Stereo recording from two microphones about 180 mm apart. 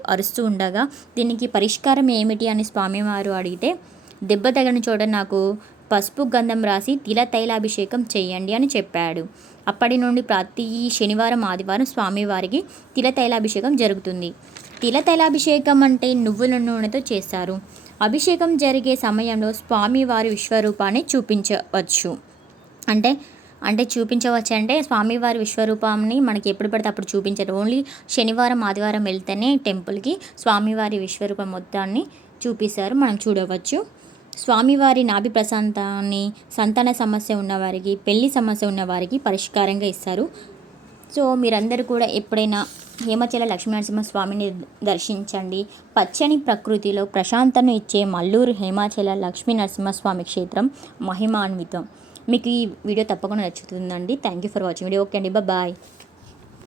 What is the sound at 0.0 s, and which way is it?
A woman's voice, 20° right (ahead or behind).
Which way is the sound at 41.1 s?
15° right (ahead or behind).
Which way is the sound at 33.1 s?
30° right (ahead or behind).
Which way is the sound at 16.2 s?
15° right (ahead or behind).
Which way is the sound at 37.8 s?
25° right (ahead or behind).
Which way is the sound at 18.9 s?
15° right (ahead or behind).